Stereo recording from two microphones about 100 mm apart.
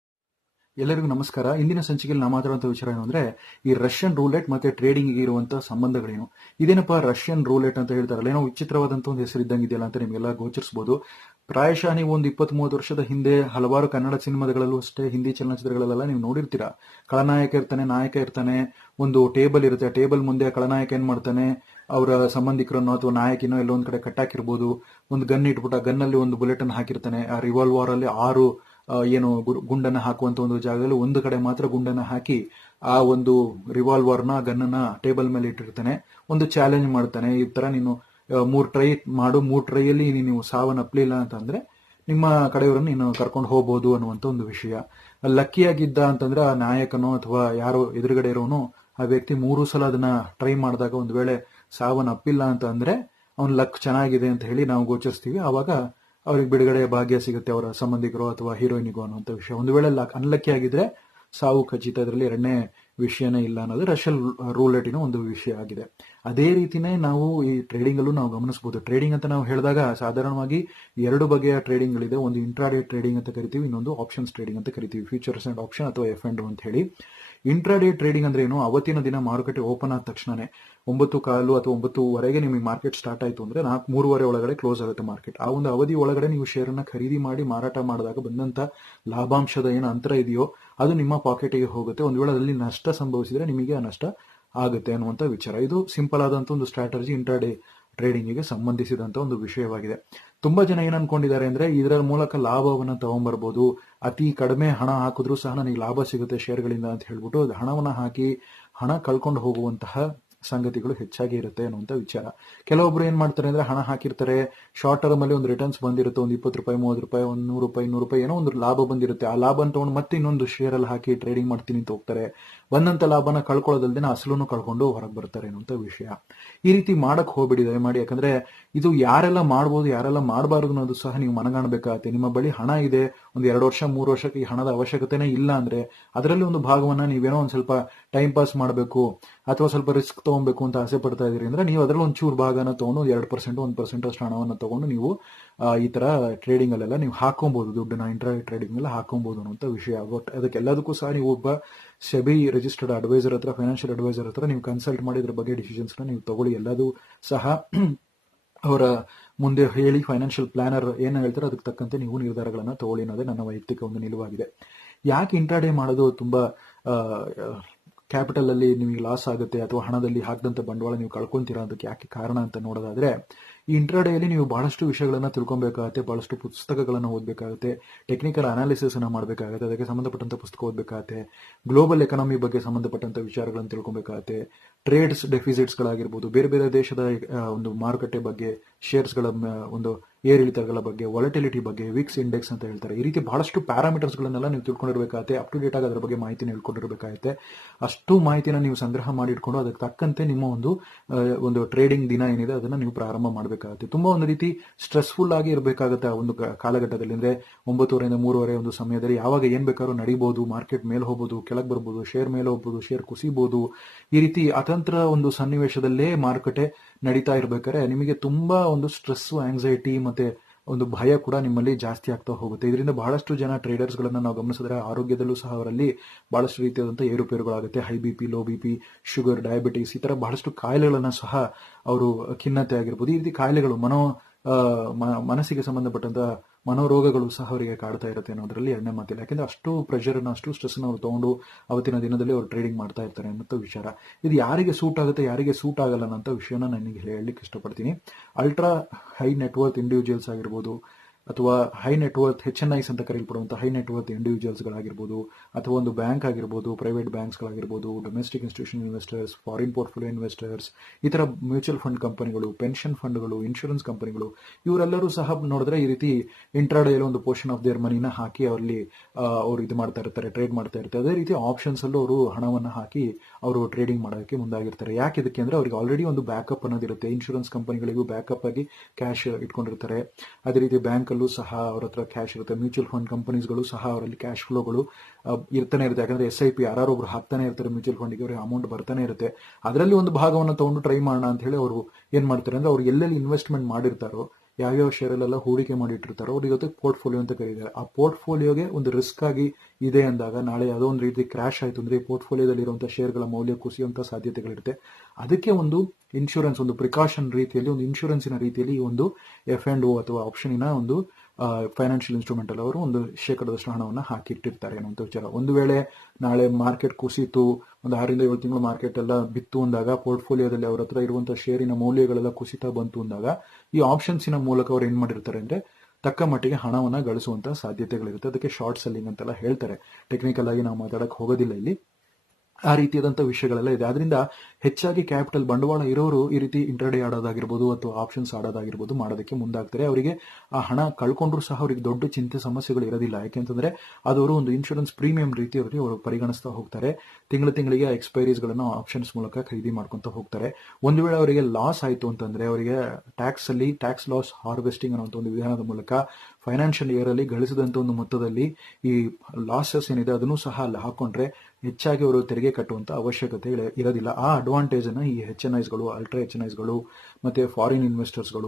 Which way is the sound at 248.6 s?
35° left (ahead or behind).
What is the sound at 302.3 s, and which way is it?
Speech, 50° left (ahead or behind).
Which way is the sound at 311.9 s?
20° left (ahead or behind).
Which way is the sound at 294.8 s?
35° left (ahead or behind).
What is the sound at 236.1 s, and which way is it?
Speech, centre (ahead or behind).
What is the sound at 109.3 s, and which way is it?
Speech, centre (ahead or behind).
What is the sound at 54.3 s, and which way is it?
Speech, 20° left (ahead or behind).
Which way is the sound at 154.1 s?
20° left (ahead or behind).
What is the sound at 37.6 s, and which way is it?
Speech, centre (ahead or behind).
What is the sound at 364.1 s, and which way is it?
Speech, 45° left (ahead or behind).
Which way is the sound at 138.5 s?
5° left (ahead or behind).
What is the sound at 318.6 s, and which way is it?
Speech, 50° left (ahead or behind).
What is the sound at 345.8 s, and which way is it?
Speech, centre (ahead or behind).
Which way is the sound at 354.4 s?
Centre (ahead or behind).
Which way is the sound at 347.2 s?
20° left (ahead or behind).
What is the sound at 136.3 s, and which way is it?
Speech, 40° left (ahead or behind).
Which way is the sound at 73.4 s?
30° left (ahead or behind).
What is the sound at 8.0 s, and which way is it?
Speech, 25° left (ahead or behind).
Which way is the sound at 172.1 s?
5° left (ahead or behind).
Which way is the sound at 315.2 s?
45° left (ahead or behind).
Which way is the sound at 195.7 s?
30° left (ahead or behind).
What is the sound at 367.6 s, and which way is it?
Speech, 40° left (ahead or behind).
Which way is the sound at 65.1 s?
25° left (ahead or behind).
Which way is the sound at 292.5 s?
40° left (ahead or behind).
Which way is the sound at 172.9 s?
25° left (ahead or behind).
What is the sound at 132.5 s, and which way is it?
Speech, 30° left (ahead or behind).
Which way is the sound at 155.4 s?
30° left (ahead or behind).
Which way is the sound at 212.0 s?
30° left (ahead or behind).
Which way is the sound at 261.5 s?
25° left (ahead or behind).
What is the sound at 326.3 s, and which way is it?
Speech, 10° left (ahead or behind).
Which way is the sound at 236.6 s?
50° left (ahead or behind).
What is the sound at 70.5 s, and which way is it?
Speech, 20° left (ahead or behind).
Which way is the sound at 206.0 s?
5° left (ahead or behind).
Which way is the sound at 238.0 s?
35° left (ahead or behind).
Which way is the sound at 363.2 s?
25° left (ahead or behind).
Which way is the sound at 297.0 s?
50° left (ahead or behind).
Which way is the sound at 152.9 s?
Centre (ahead or behind).